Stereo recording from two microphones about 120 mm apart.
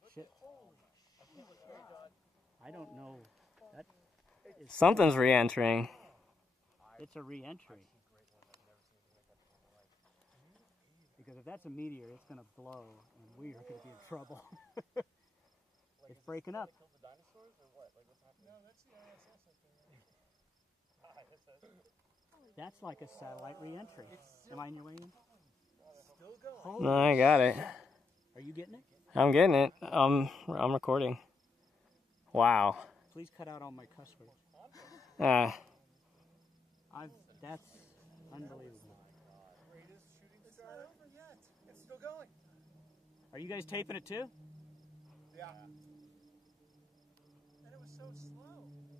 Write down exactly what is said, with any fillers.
Shit. I don't know. That is Something's re-entering. It's a re-entry. Because if that's a meteor, it's going to blow, and we are going to be in trouble. It's breaking up. No, that's the I S S up there. That's like a satellite re-entry. Am I in your way in? Still going. No, I got it. Are you getting it? I'm getting it. Um, I'm recording. Wow. Please cut out all my cuss words. Ah. Uh, that's unbelievable. It's not over yet. It's still going. Are you guys taping it too? Yeah. And it was so slow.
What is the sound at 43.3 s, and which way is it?
Cricket, 35° left (ahead or behind).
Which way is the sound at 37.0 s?
25° left (ahead or behind).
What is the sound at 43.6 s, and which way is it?
Speech, 40° left (ahead or behind).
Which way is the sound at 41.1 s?
20° right (ahead or behind).